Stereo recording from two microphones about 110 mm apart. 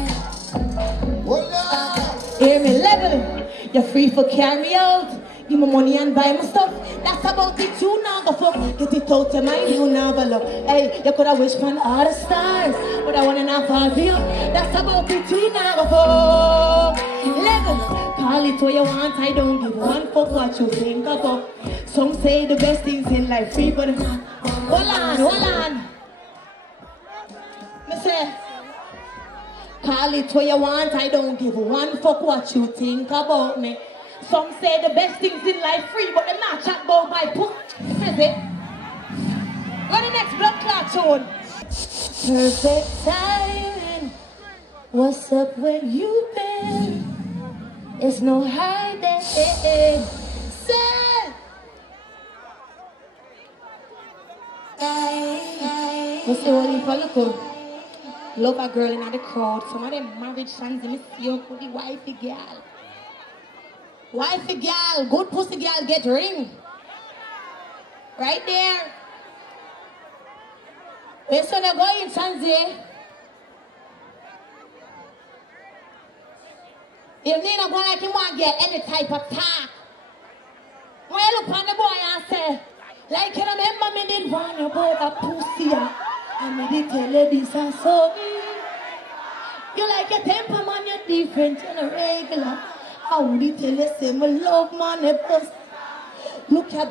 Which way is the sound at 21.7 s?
20° left (ahead or behind).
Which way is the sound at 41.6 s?
20° left (ahead or behind).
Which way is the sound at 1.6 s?
25° right (ahead or behind).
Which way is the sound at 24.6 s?
20° left (ahead or behind).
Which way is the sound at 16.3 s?
15° right (ahead or behind).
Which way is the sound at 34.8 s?
20° left (ahead or behind).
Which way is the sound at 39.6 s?
50° right (ahead or behind).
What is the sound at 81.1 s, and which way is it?
A woman's voice, 20° left (ahead or behind).